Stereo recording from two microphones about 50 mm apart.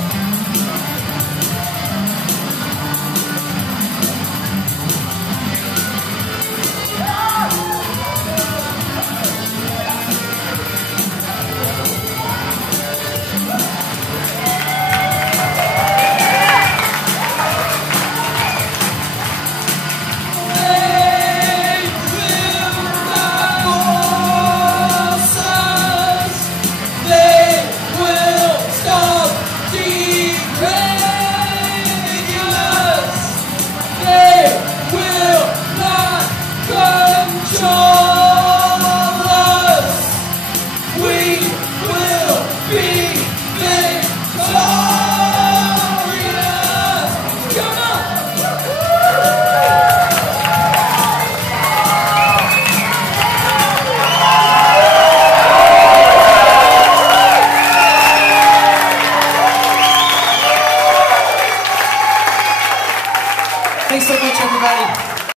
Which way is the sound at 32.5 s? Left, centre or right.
Centre.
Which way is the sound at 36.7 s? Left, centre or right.
Centre.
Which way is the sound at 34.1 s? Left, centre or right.
Right.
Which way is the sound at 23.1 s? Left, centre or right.
Centre.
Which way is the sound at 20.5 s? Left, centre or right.
Centre.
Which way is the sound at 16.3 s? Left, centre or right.
Centre.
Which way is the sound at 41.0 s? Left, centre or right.
Centre.